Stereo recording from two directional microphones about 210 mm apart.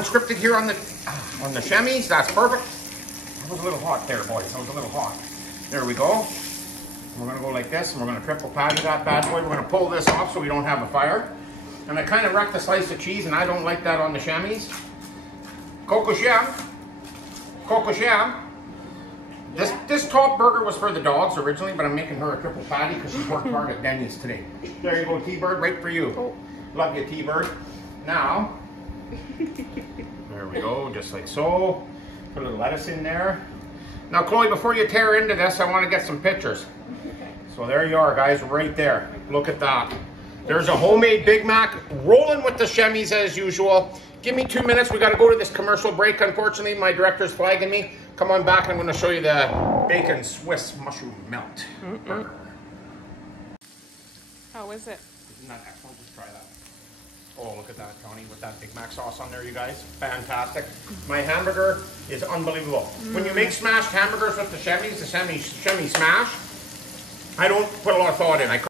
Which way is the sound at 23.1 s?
5° left (ahead or behind).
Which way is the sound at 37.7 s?
5° right (ahead or behind).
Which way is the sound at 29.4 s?
45° left (ahead or behind).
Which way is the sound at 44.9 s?
15° right (ahead or behind).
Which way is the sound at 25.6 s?
Centre (ahead or behind).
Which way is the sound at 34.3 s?
5° right (ahead or behind).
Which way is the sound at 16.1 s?
5° right (ahead or behind).